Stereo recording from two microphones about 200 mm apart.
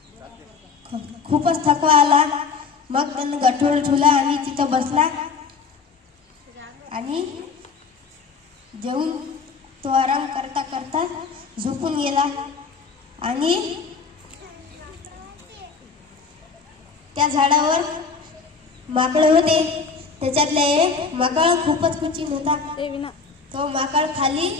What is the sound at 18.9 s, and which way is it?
A woman's voice, 25° right (ahead or behind).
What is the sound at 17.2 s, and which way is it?
A woman's voice, 25° right (ahead or behind).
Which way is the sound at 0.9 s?
25° right (ahead or behind).